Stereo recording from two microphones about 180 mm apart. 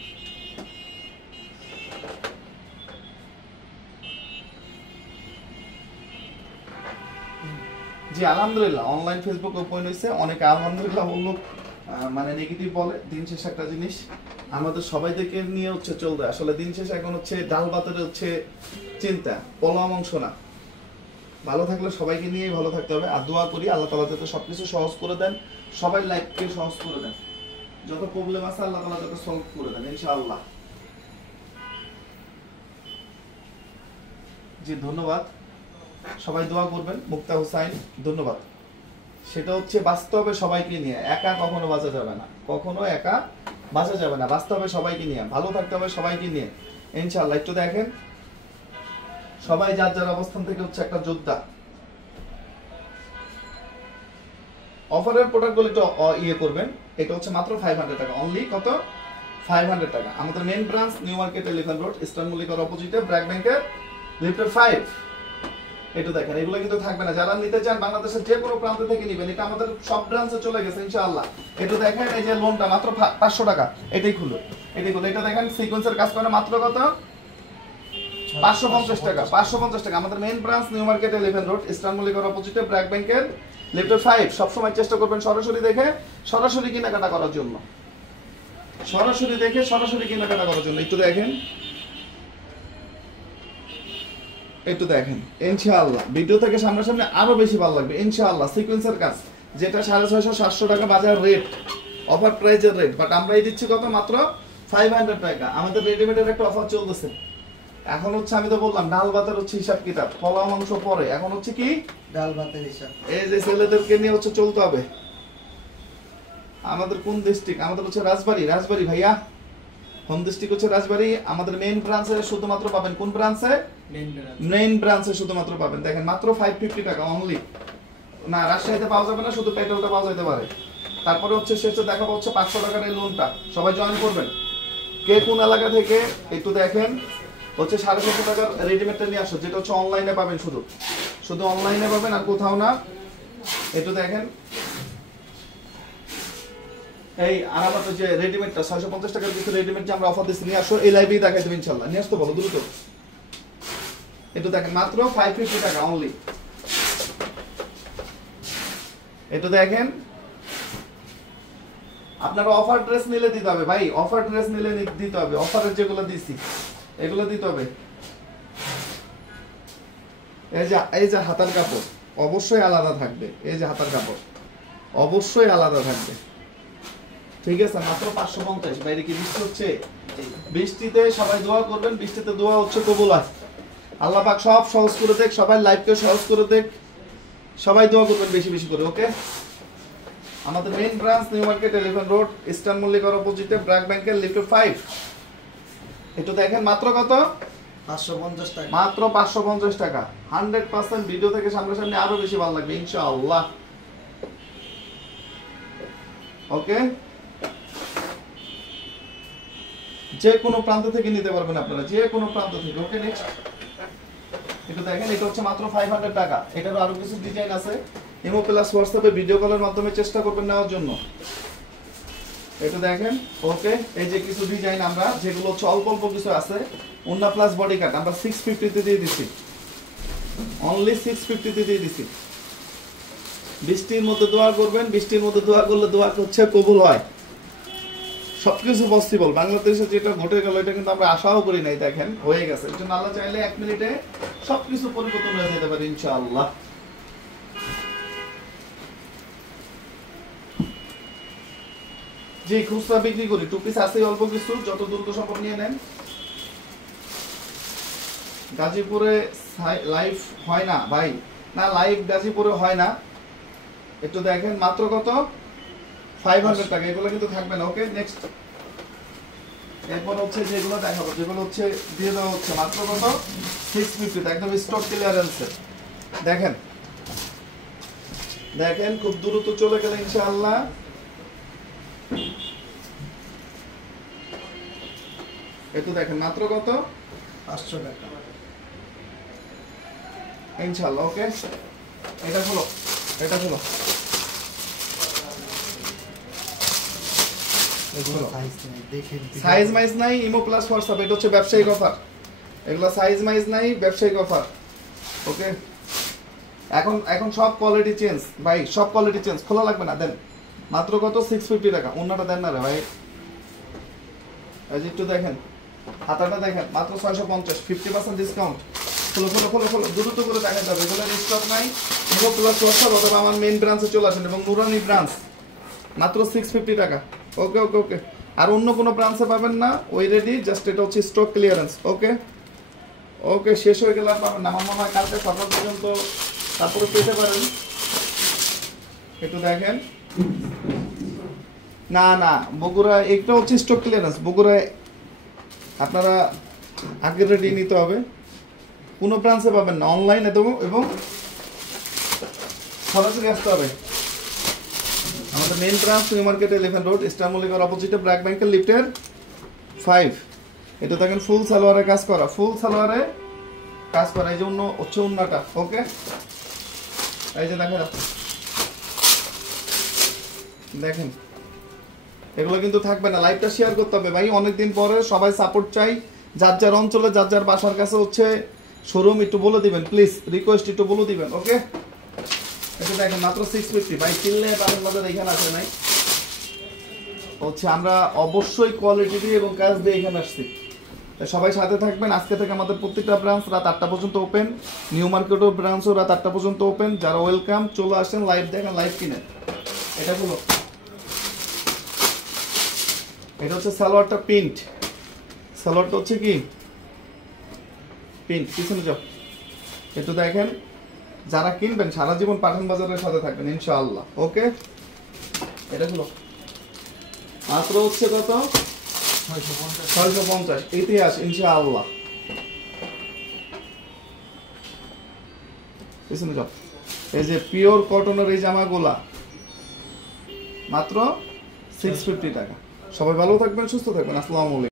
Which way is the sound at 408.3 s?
45° right (ahead or behind).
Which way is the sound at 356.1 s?
55° right (ahead or behind).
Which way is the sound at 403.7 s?
40° right (ahead or behind).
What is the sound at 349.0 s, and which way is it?
Speech, 50° right (ahead or behind).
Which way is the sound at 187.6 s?
60° right (ahead or behind).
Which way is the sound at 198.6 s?
20° right (ahead or behind).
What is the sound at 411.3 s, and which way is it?
Speech, 30° right (ahead or behind).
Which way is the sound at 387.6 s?
35° right (ahead or behind).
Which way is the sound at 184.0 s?
50° right (ahead or behind).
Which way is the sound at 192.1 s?
50° right (ahead or behind).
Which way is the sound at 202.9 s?
25° right (ahead or behind).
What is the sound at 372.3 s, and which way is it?
Speech, 45° right (ahead or behind).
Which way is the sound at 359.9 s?
55° right (ahead or behind).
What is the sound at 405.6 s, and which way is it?
Speech, 40° right (ahead or behind).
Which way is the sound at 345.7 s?
40° right (ahead or behind).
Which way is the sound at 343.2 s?
50° right (ahead or behind).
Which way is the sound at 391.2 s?
40° right (ahead or behind).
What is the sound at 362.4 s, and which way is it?
Speech, 25° right (ahead or behind).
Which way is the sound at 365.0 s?
30° right (ahead or behind).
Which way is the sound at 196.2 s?
40° right (ahead or behind).